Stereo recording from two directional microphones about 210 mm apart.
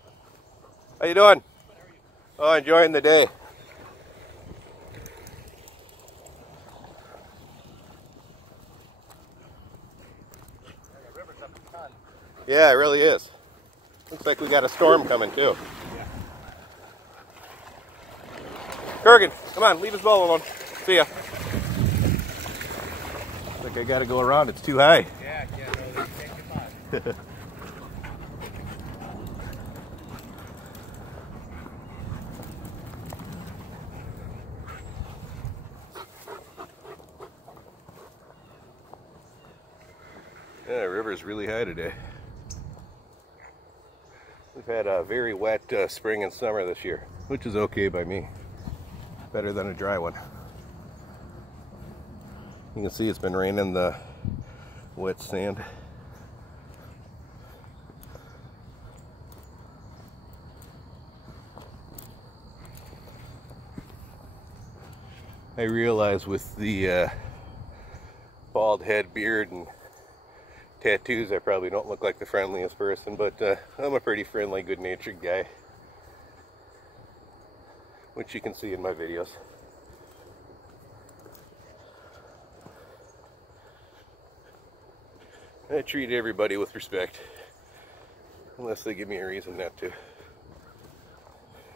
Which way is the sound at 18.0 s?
Centre (ahead or behind).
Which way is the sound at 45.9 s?
Centre (ahead or behind).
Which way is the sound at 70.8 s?
Centre (ahead or behind).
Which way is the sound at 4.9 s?
55° right (ahead or behind).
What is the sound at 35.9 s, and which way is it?
Dog, 20° right (ahead or behind).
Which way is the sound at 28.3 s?
40° left (ahead or behind).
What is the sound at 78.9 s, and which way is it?
Speech, 20° right (ahead or behind).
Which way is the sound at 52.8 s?
20° left (ahead or behind).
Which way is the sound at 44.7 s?
10° right (ahead or behind).